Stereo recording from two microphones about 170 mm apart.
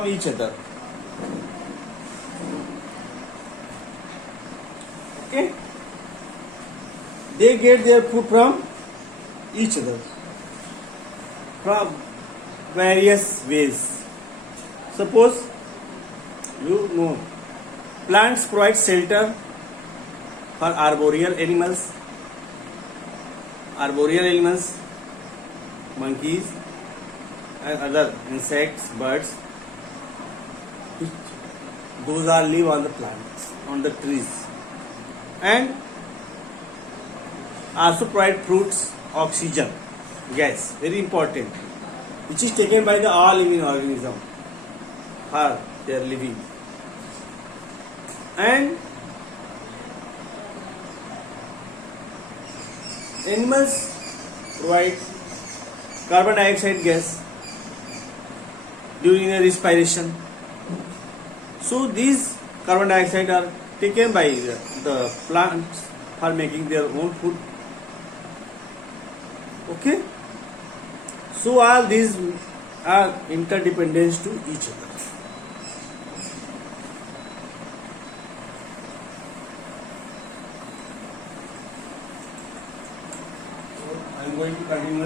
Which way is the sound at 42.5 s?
30° right (ahead or behind).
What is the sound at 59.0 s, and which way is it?
Speech, 5° right (ahead or behind).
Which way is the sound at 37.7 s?
10° right (ahead or behind).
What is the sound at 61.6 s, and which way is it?
Speech, centre (ahead or behind).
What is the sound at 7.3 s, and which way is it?
A man's voice, 25° right (ahead or behind).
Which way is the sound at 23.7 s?
5° right (ahead or behind).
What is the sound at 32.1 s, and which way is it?
A man's voice, 15° right (ahead or behind).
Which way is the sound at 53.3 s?
20° right (ahead or behind).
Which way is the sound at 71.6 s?
5° right (ahead or behind).